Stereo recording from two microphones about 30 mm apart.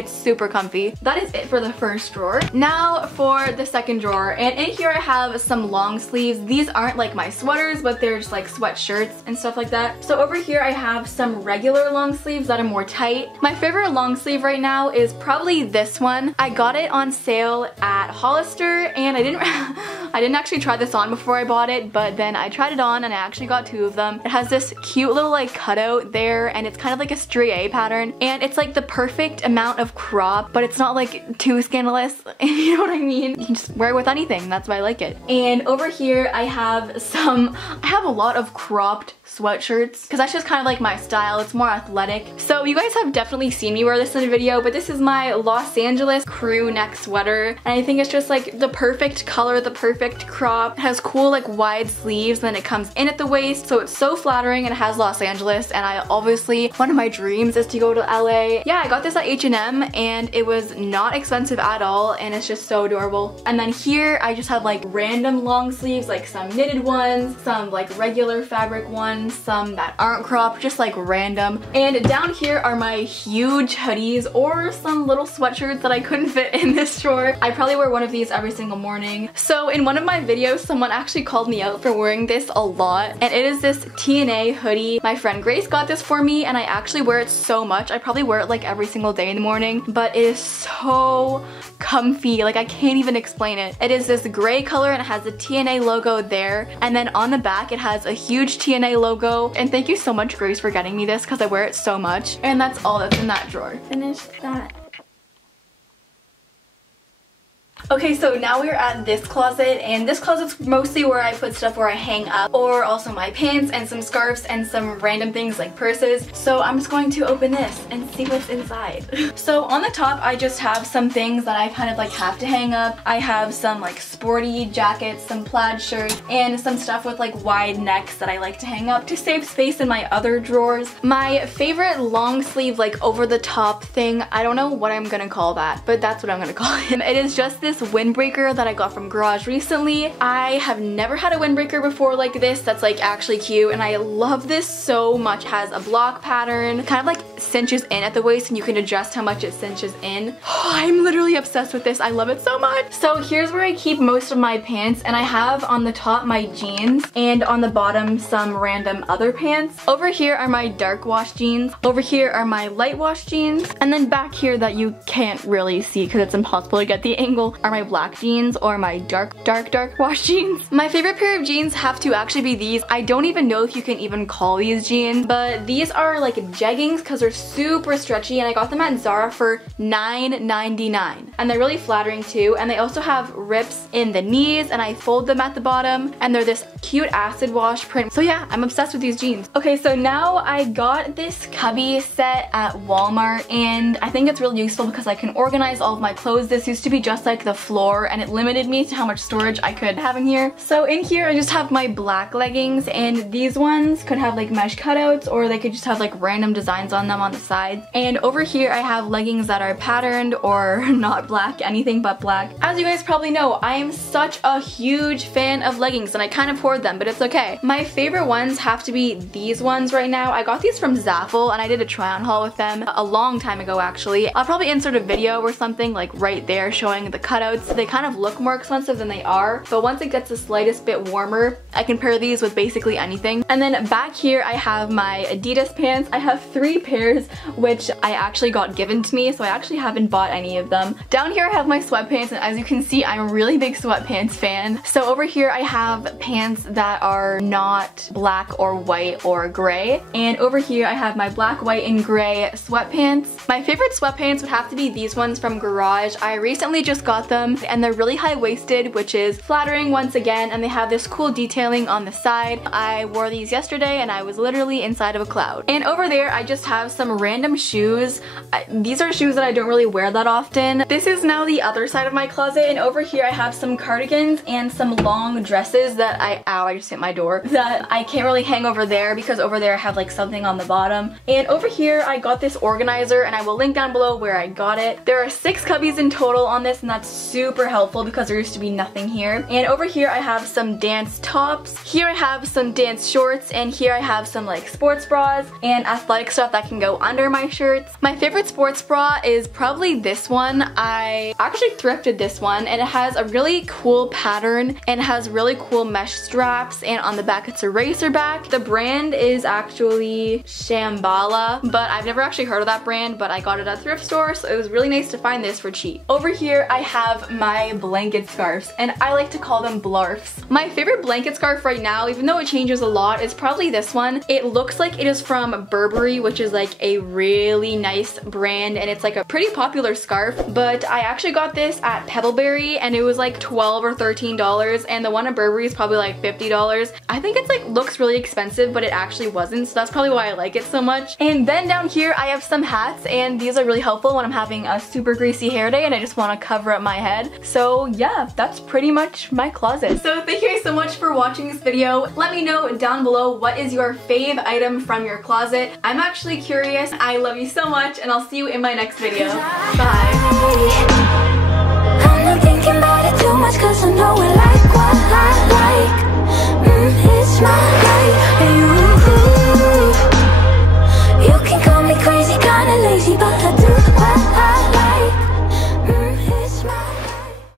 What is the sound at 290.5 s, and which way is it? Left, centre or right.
A woman's voice, right.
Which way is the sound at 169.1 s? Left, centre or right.
Right.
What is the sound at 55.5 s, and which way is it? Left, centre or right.
Speech, right.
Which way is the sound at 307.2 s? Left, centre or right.
Right.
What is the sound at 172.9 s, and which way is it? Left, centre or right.
Speech, right.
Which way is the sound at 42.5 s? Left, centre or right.
Right.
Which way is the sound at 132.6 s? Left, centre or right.
Right.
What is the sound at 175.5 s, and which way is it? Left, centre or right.
Speech, centre.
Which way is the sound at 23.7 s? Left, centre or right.
Right.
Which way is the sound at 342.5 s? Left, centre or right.
Right.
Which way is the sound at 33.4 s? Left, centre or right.
Right.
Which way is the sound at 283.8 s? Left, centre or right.
Right.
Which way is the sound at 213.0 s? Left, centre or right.
Centre.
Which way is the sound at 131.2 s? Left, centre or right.
Centre.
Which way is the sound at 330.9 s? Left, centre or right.
Right.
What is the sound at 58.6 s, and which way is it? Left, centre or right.
Speech, centre.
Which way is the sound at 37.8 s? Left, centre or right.
Right.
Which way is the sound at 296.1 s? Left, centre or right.
Right.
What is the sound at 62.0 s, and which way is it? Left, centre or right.
Speech, centre.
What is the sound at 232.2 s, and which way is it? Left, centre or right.
A woman's voice, right.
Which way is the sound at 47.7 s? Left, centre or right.
Centre.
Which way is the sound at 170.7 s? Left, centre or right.
Right.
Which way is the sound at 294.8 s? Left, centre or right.
Centre.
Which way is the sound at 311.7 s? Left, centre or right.
Right.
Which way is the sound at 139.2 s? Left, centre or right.
Centre.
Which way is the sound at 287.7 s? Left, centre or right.
Centre.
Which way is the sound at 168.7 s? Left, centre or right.
Right.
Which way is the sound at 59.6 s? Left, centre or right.
Right.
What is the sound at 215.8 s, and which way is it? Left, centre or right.
A woman's voice, right.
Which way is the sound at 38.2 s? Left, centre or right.
Centre.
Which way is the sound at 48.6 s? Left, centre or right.
Right.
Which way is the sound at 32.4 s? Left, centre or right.
Centre.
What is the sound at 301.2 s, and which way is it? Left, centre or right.
Speech, centre.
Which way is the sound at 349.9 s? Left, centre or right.
Centre.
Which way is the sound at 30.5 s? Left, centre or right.
Right.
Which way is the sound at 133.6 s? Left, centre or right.
Centre.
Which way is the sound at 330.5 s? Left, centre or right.
Right.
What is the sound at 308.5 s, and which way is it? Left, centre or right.
A woman's voice, centre.